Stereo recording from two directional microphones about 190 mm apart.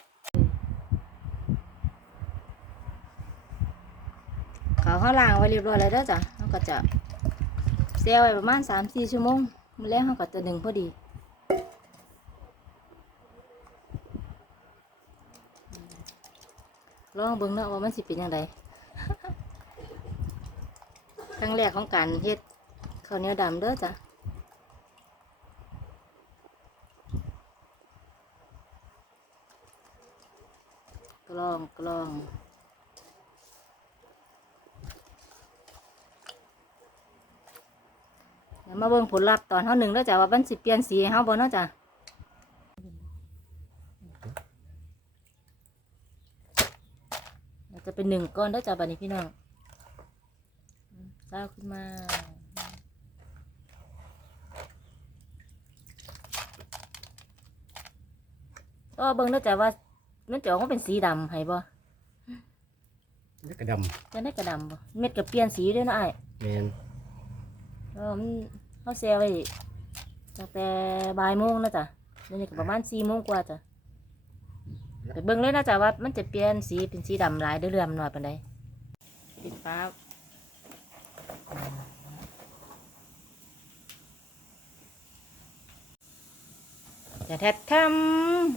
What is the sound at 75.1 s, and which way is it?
Speech, 5° left (ahead or behind).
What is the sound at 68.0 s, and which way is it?
Speech, 10° left (ahead or behind).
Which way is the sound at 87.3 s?
10° left (ahead or behind).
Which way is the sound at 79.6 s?
15° left (ahead or behind).